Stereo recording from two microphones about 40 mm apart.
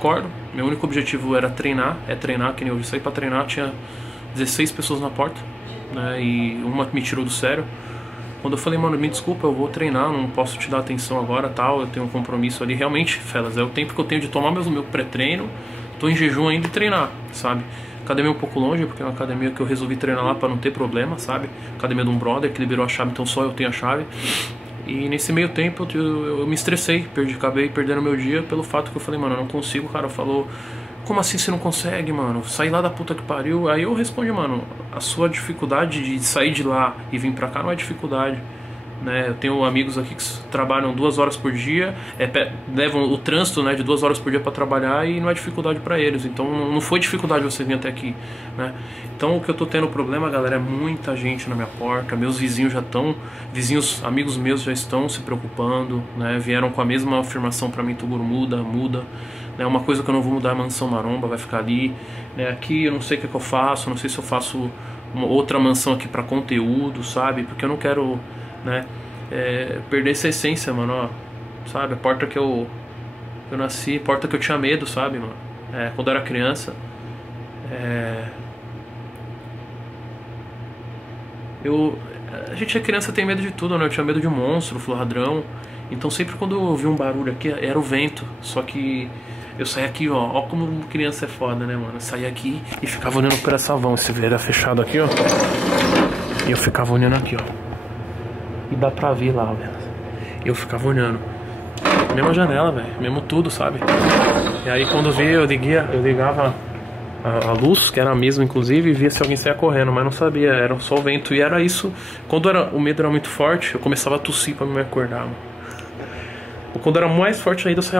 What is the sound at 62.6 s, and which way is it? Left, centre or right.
Speech, centre.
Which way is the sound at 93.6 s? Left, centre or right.
Right.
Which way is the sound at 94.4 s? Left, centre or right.
Right.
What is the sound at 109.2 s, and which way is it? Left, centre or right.
Speech, left.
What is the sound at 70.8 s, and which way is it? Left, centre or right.
Speech, centre.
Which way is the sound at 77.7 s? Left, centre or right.
Centre.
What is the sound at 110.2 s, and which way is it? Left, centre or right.
A man's voice, left.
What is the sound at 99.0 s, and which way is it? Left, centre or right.
Speech, centre.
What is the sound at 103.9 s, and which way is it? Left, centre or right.
Speech, right.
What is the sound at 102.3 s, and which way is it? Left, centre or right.
Speech, centre.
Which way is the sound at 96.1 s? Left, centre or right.
Centre.